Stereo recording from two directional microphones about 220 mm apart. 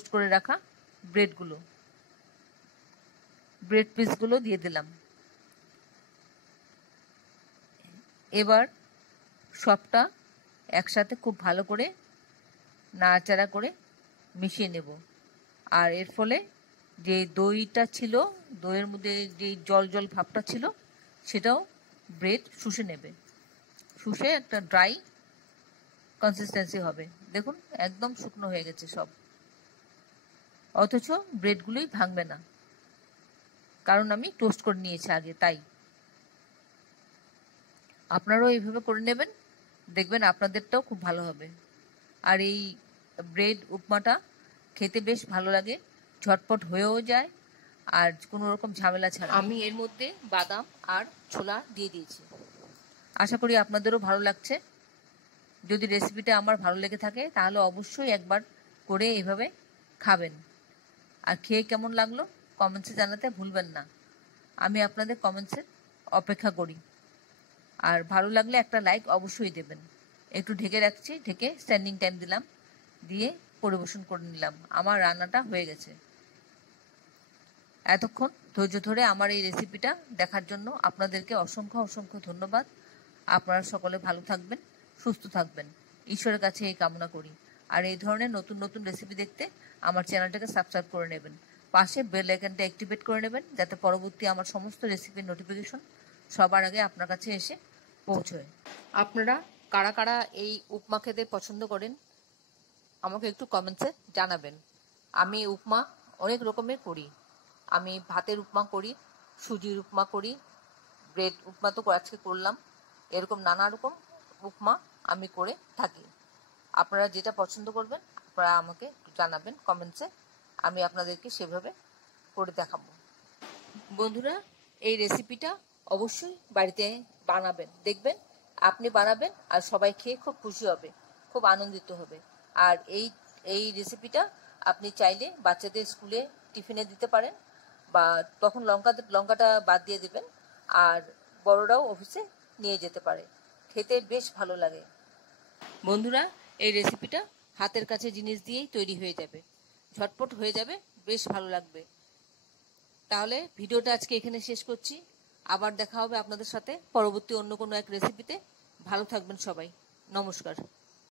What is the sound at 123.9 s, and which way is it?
A woman's voice, 45° right (ahead or behind).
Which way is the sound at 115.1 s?
40° right (ahead or behind).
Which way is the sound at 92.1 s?
45° right (ahead or behind).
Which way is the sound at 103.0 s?
10° right (ahead or behind).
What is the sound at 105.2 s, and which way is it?
Speech, 45° right (ahead or behind).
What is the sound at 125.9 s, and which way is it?
A woman's voice, 15° right (ahead or behind).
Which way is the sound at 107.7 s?
45° right (ahead or behind).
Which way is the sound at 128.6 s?
45° right (ahead or behind).